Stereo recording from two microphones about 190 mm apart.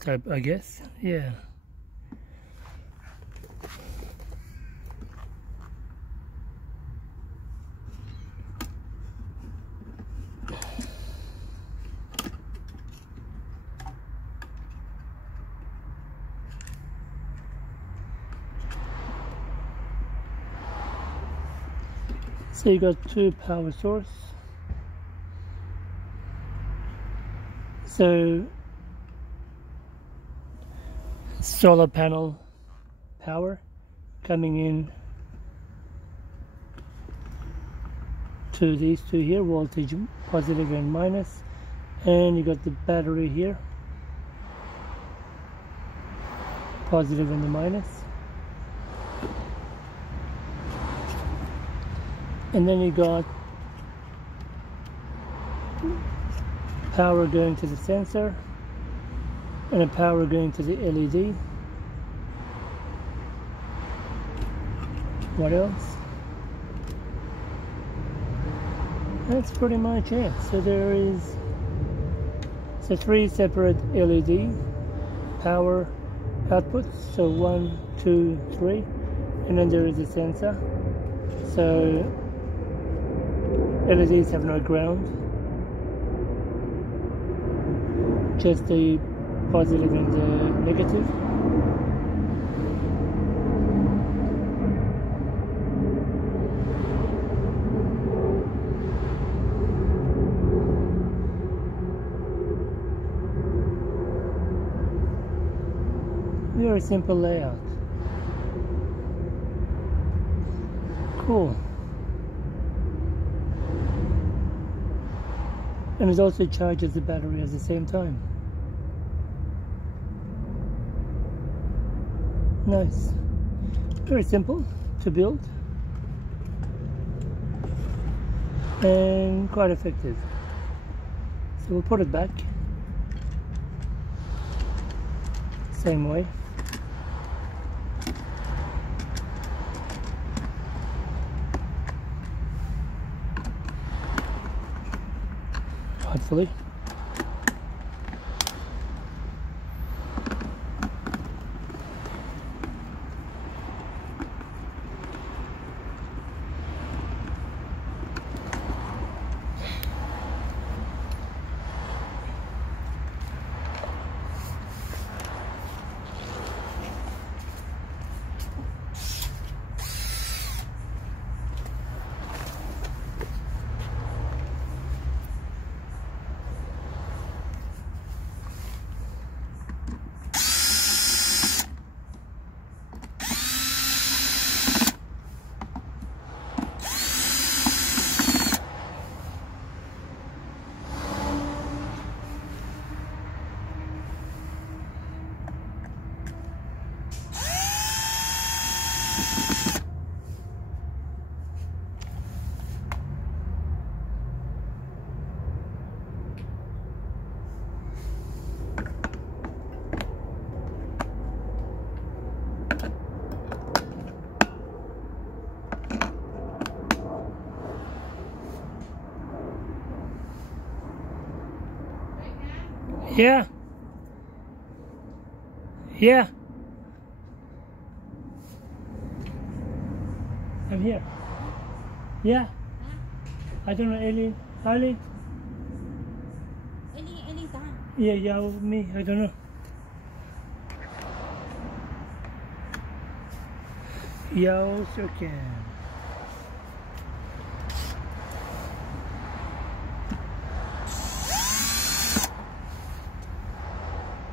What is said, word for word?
type, I guess. Yeah. So you got two power source. So solar panel power coming in to these two here, voltage positive and minus, and you got the battery here, positive and the minus. And then you got power going to the sensor and a power going to the L E D. What else? That's pretty much it. So there is so three separate L E D power outputs. So one, two, three, and then there is a sensor. So L E Ds have no ground, just the positive and the negative. Very simple layout. Cool. And it also charges the battery at the same time. Nice. Very simple to build. And quite effective. So we'll put it back. Same way. Hopefully. Yeah. Yeah. I'm here. Yeah. Huh? I don't know, Eileen. Eileen? Any, anytime. Yeah, yeah, me. I don't know. Yeah, sure can.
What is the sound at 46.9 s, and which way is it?
Speech, 20° right (ahead or behind).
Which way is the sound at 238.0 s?
50° right (ahead or behind).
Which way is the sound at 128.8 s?
20° right (ahead or behind).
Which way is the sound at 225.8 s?
50° right (ahead or behind).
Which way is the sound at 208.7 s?
15° left (ahead or behind).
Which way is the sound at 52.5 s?
20° right (ahead or behind).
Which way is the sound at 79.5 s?
20° right (ahead or behind).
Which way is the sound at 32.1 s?
25° right (ahead or behind).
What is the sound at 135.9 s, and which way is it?
Speech, 20° right (ahead or behind).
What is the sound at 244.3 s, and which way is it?
Speech, 60° right (ahead or behind).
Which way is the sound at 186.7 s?
10° left (ahead or behind).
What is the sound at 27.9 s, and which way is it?
Speech, 20° right (ahead or behind).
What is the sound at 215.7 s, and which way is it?
Computer keyboard, 10° left (ahead or behind).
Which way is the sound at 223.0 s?
45° right (ahead or behind).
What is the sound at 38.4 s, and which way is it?
Speech, 20° right (ahead or behind).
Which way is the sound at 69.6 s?
15° right (ahead or behind).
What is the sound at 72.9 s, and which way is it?
Speech, 20° right (ahead or behind).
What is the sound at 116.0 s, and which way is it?
Speech, 20° right (ahead or behind).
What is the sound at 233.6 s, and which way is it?
Speech, 45° right (ahead or behind).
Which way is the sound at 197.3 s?
10° left (ahead or behind).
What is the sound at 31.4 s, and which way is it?
A woman's voice, 55° right (ahead or behind).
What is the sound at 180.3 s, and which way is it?
Drill, 15° left (ahead or behind).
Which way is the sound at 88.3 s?
20° right (ahead or behind).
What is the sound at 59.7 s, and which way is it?
Speech, 20° right (ahead or behind).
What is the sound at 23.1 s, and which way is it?
Speech, 25° right (ahead or behind).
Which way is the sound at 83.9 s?
20° right (ahead or behind).